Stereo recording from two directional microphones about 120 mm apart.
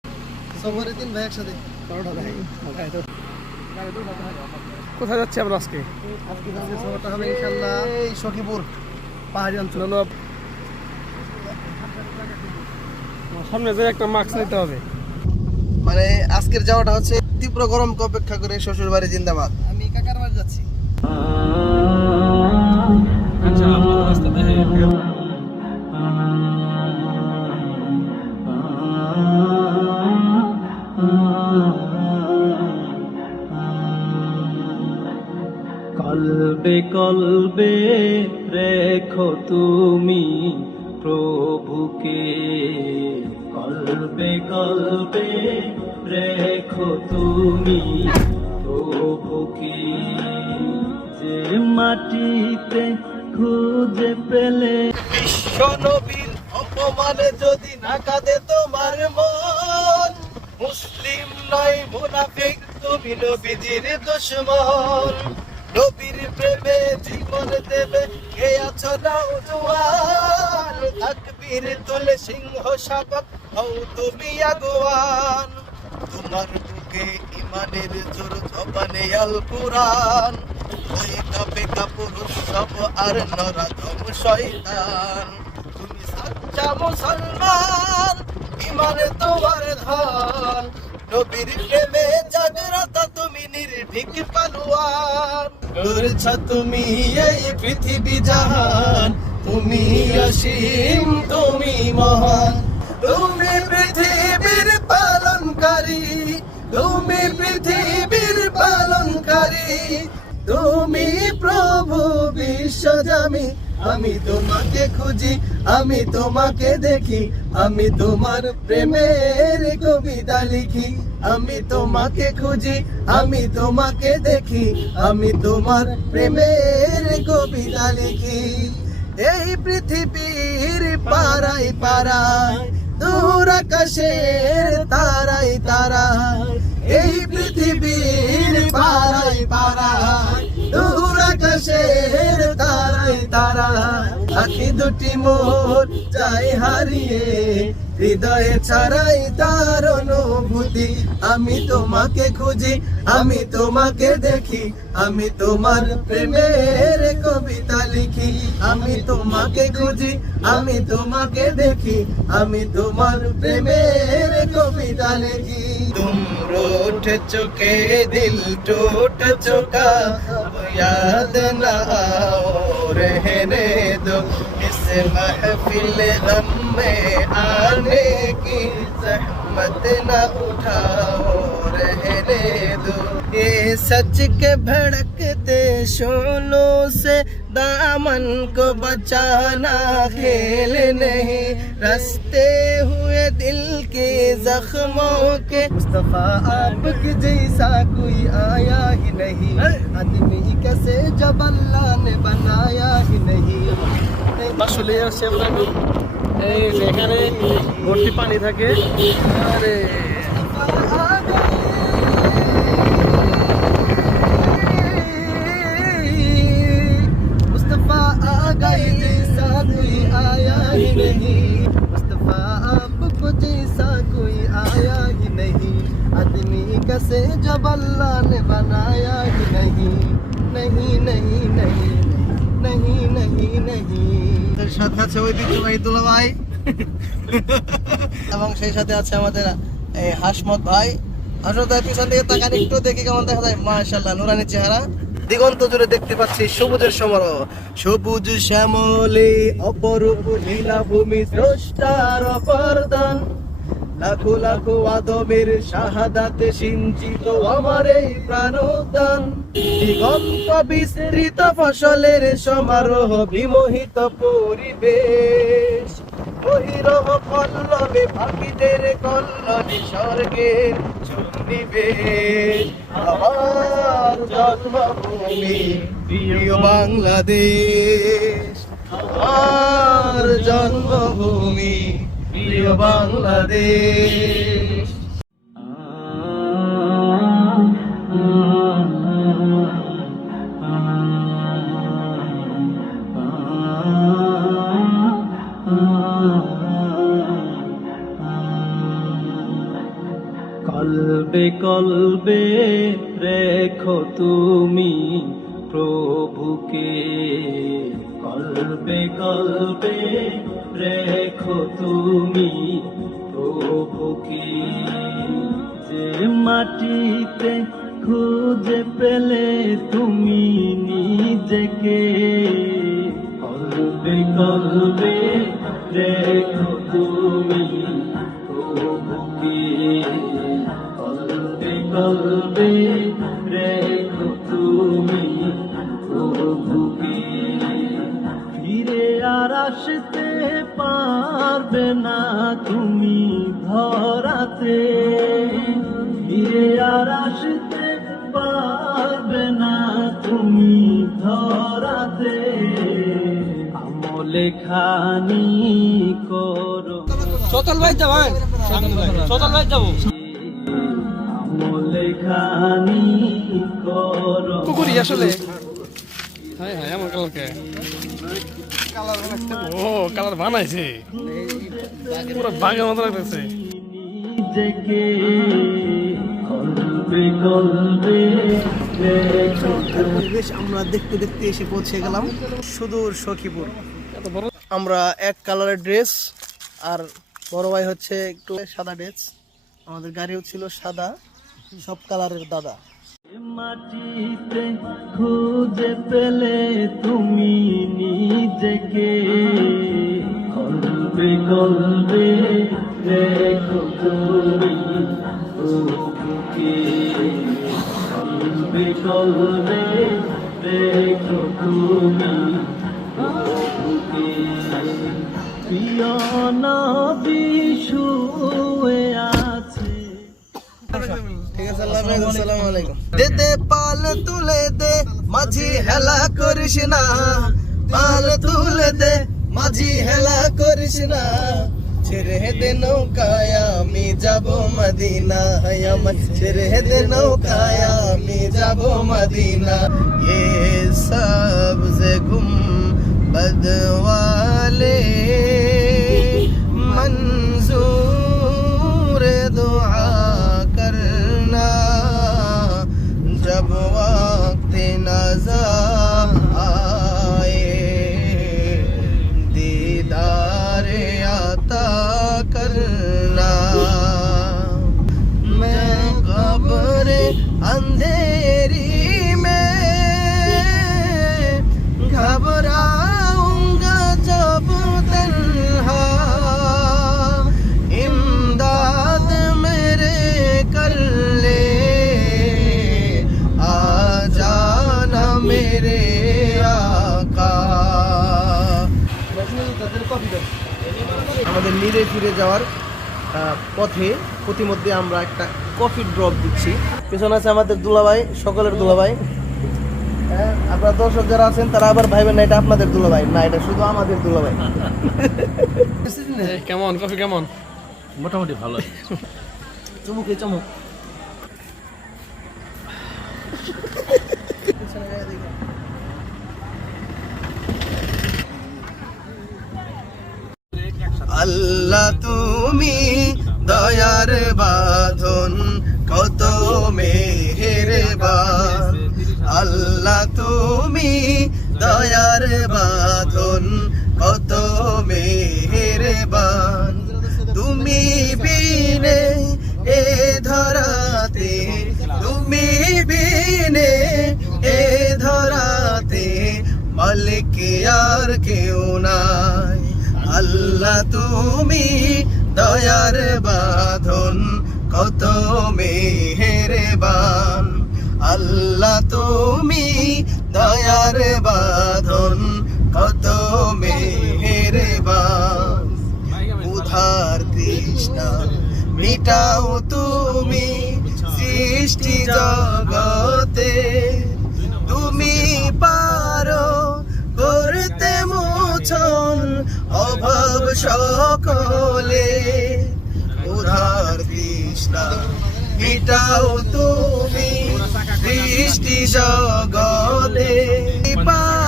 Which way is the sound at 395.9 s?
20° right (ahead or behind).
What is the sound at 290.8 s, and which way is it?
Organ, 20° right (ahead or behind).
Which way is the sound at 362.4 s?
20° right (ahead or behind).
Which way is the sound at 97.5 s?
20° left (ahead or behind).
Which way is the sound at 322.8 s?
25° right (ahead or behind).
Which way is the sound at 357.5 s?
30° right (ahead or behind).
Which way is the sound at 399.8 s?
25° right (ahead or behind).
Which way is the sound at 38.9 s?
30° right (ahead or behind).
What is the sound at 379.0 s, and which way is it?
Speech, 25° right (ahead or behind).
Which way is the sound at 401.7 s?
25° right (ahead or behind).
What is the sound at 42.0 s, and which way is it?
Music, 30° right (ahead or behind).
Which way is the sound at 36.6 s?
25° right (ahead or behind).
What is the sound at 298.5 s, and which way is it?
Music, 25° right (ahead or behind).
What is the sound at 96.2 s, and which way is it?
Music, 25° left (ahead or behind).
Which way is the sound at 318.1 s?
15° right (ahead or behind).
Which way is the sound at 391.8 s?
40° right (ahead or behind).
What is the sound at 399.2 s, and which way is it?
Speech, 25° right (ahead or behind).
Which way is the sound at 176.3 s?
10° right (ahead or behind).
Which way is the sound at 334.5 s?
30° right (ahead or behind).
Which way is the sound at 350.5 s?
25° right (ahead or behind).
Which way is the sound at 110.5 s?
20° right (ahead or behind).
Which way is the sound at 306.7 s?
30° right (ahead or behind).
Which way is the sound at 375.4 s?
25° right (ahead or behind).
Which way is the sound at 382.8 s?
Centre (ahead or behind).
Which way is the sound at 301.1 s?
25° right (ahead or behind).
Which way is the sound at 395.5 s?
10° right (ahead or behind).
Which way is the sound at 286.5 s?
20° right (ahead or behind).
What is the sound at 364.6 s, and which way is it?
Snake, 5° left (ahead or behind).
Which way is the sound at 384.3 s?
Centre (ahead or behind).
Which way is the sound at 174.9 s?
Centre (ahead or behind).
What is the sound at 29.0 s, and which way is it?
Music, 20° right (ahead or behind).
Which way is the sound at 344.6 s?
40° left (ahead or behind).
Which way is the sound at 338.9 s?
25° right (ahead or behind).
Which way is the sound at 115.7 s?
Centre (ahead or behind).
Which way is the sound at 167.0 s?
5° right (ahead or behind).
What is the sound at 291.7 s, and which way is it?
Music, 25° right (ahead or behind).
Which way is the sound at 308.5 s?
25° right (ahead or behind).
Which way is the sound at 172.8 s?
10° right (ahead or behind).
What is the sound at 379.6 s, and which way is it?
Music, 15° right (ahead or behind).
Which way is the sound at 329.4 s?
25° right (ahead or behind).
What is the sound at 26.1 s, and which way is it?
Music, 20° right (ahead or behind).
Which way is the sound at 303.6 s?
30° right (ahead or behind).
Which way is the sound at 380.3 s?
35° right (ahead or behind).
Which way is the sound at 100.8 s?
15° left (ahead or behind).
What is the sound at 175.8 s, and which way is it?
Vehicle, 45° right (ahead or behind).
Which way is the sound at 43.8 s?
25° right (ahead or behind).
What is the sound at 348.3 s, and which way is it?
Music, 15° right (ahead or behind).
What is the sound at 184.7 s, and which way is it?
Music, 15° right (ahead or behind).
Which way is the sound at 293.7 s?
25° right (ahead or behind).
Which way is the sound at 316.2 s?
20° right (ahead or behind).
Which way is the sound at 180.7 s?
10° right (ahead or behind).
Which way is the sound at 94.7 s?
Centre (ahead or behind).